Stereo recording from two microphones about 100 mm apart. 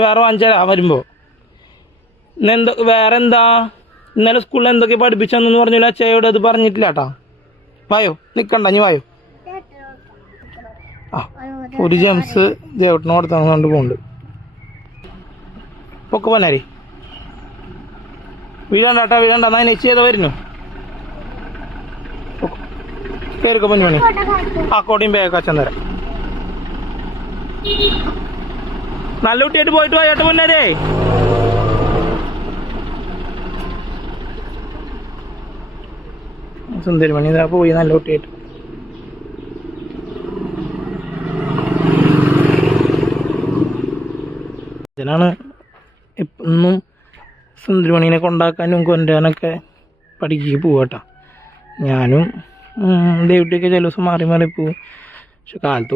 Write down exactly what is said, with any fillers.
വേറെ വാങ്ങിച്ചാലാ വരുമ്പോൾ. ഇന്ന് എന്തൊ വേറെ എന്താ ഇന്നലെ സ്കൂളിൽ എന്തൊക്കെ പഠിപ്പിച്ചെന്നു പറഞ്ഞില്ല. അച്ഛയോട് അത് പറഞ്ഞിട്ടില്ല കേട്ടാ. വായോ നിക്കണ്ട നീ വായോ. ആ ഒരു ജെംസ് ദേവട്ടിനോട് തന്നുകൊണ്ട് പോകുന്നുണ്ട്. പൊക്കെ പോനാരി വീഴണ്ടാട്ടാ വീഴണ്ട. എന്നാ നെച്ച് ചെയ്താ വരുന്നു. കയറിക്കോ പഞ്ഞു മണി. ആ കോടിയും ബാഗൊക്കെ അച്ഛൻ തരാം. നല്ല കുട്ടിയായിട്ട് പോയിട്ട് പോയിട്ട് മുന്നേ. സുന്ദരി മണി ഇതാ പോയി നല്ല കുട്ടിയായിട്ട്. ഇതിനാണ് ഇന്നും സുന്ദരിമണീനെ കൊണ്ടാക്കാനും കൊണ്ടുവരാനൊക്കെ പഠിക്കുക പോവാട്ടോ. ഞാനും ദേവിട്ടിയൊക്കെ ചില ദിവസം മാറി മാറി പോവും. പക്ഷെ കാലത്ത്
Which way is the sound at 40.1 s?
5° right (ahead or behind).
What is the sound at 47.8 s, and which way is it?
Speech, 20° left (ahead or behind).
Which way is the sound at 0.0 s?
65° left (ahead or behind).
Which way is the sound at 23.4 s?
40° left (ahead or behind).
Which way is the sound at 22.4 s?
15° left (ahead or behind).